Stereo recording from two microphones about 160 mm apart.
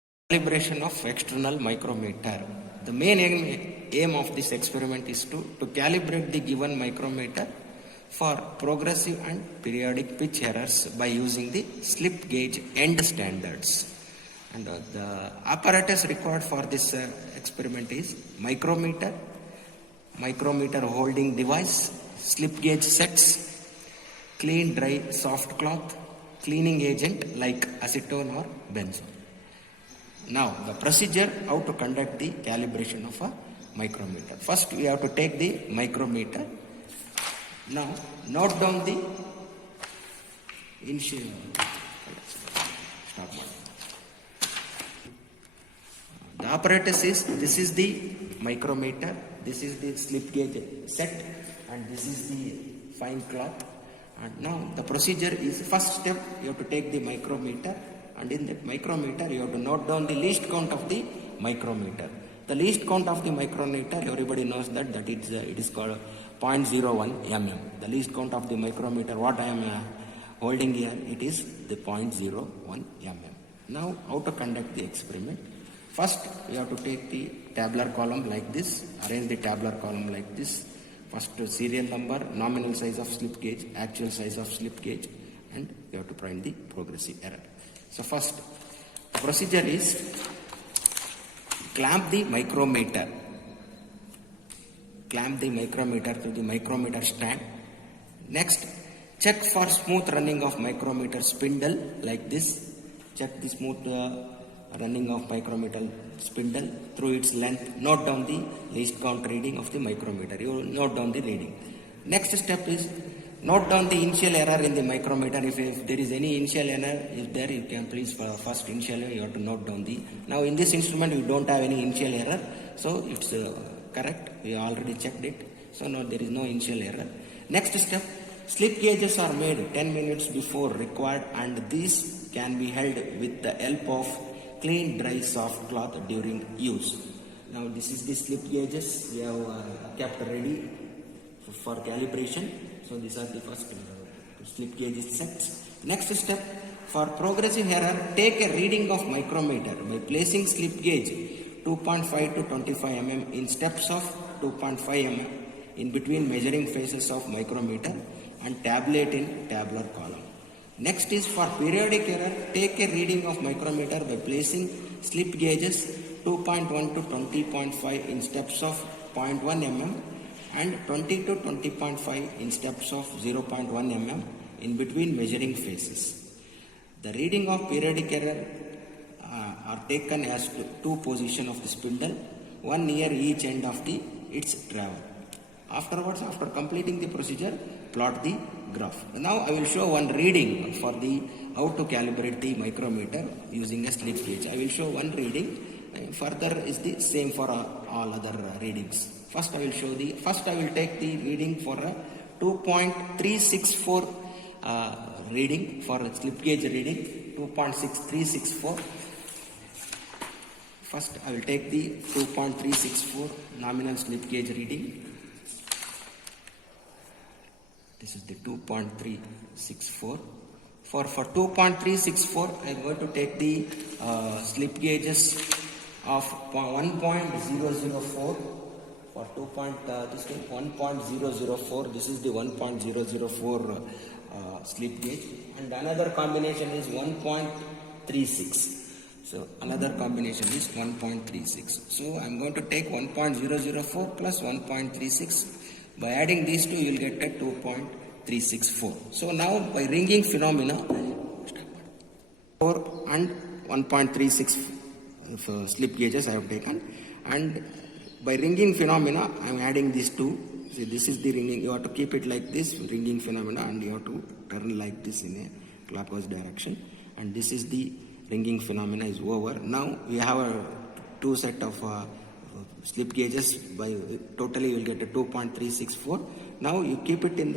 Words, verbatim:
calibration of external micrometer. The main aim, aim of this experiment is to, to calibrate the given micrometer for progressive and periodic pitch errors by using the slip gauge end standards. And uh, the apparatus required for this uh, experiment is micrometer, micrometer holding device, slip gauge sets, clean dry soft cloth, cleaning agent like acetone or benzone. Now the procedure how to conduct the calibration of a micrometer. First we have to take the micrometer. Now note down the initial stop button. The apparatus is, this is the micrometer, this is the slip gauge set, and this is the fine cloth. And now the procedure is, first step you have to take the micrometer, and in that micrometer you have to note down the least count of the micrometer. The least count of the micrometer, everybody knows that that it's, uh, it is called zero point zero one millimeter. The least count of the micrometer, what I am uh, holding here, it is the zero point zero one millimeter. Now how to conduct the experiment? First we have to take the tabular column like this, arrange the tabular column like this. First serial number, nominal size of slip gauge, actual size of slip gauge, and you have to find the progressive error. So first the procedure is, clamp the micrometer, clamp the micrometer to the micrometer stand. Next, check for smooth running of micrometer spindle like this. Check the smooth uh, running of micrometer spindle through its length. Note down the least count reading of the micrometer. You will note down the reading. Next step is, note down the initial error in the micrometer. If, if there is any initial error is there, you can please uh, first initially you have to note down the. Now in this instrument we don't have any initial error, so it's uh, correct. We already checked it. So now there is no initial error. Next step, slip gauges are made ten minutes before required, and these can be held with the help of clean dry soft cloth during use. Now this is the slip gauges we have uh, kept ready for, for calibration. So these are the first uh, slip gauges sets. Next step, for progressive error, take a reading of micrometer by placing slip gauge two point five to twenty-five millimeters in steps of two point five millimeters in between measuring faces of micrometer and tabulate in tabular column. Next is, for periodic error, take a reading of micrometer by placing slip gauges two point one to twenty point five in steps of zero point one millimeter and twenty to twenty point five in steps of zero point one millimeter in between measuring faces. The reading of periodic error uh, are taken as two positions of the spindle, one near each end of the its travel. Afterwards, after completing the procedure, plot the graph. Now I will show one reading for the how to calibrate the micrometer using a slip gauge. I will show one reading. Further is the same for all other readings. First I will show the, first I will take the reading for a two point three six four uh, reading for a slip gauge reading, two point six three six four. First I will take the two point three six four nominal slip gauge reading. This is the two point three six four. For, for two point three six four, I am going to take the uh, slip gauges of one point zero zero four. For two point, uh, this is one point zero zero four. This is the one point zero zero four uh, slip gauge, and another combination is one point three six. So another combination is one point three six. So I am going to take one point zero zero four plus one point three six. By adding these two, you will get a two point three six four. So now by ringing phenomena, four and one point three six uh, slip gauges I have taken, and by ringing phenomena I am adding these two. See, this is the ringing. You have to keep it like this, ringing phenomena, and you have to turn like this in a clockwise direction. And this is the ringing phenomena is over. Now we have a two set of uh, slip gauges. By totally you will get a two point three six four. Now you keep it in the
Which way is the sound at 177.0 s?
55° right (ahead or behind).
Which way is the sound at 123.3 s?
65° right (ahead or behind).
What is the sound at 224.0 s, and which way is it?
Speech, 50° right (ahead or behind).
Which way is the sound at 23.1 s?
75° right (ahead or behind).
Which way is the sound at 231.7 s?
40° right (ahead or behind).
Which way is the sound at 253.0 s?
55° right (ahead or behind).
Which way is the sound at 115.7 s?
70° right (ahead or behind).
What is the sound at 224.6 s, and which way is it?
A man's voice, 60° right (ahead or behind).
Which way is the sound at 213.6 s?
55° right (ahead or behind).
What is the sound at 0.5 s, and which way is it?
A man's voice, 65° right (ahead or behind).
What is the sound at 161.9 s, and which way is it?
A man's voice, 55° right (ahead or behind).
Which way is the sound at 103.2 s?
55° right (ahead or behind).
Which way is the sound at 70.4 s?
45° right (ahead or behind).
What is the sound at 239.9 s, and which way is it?
A man's voice, 75° right (ahead or behind).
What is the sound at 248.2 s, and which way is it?
A man's voice, 80° right.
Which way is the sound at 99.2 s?
70° right (ahead or behind).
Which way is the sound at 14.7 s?
70° right (ahead or behind).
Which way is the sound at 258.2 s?
55° right (ahead or behind).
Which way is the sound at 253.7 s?
55° right (ahead or behind).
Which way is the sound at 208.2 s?
60° right (ahead or behind).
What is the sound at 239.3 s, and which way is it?
A man's voice, 40° right (ahead or behind).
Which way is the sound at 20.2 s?
70° right (ahead or behind).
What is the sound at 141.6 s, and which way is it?
A man's voice, 30° right (ahead or behind).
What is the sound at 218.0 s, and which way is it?
A man's voice, 65° right (ahead or behind).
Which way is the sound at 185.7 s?
60° right (ahead or behind).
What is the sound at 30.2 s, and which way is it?
A man's voice, 55° right (ahead or behind).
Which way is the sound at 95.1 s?
55° right (ahead or behind).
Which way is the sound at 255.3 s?
55° right (ahead or behind).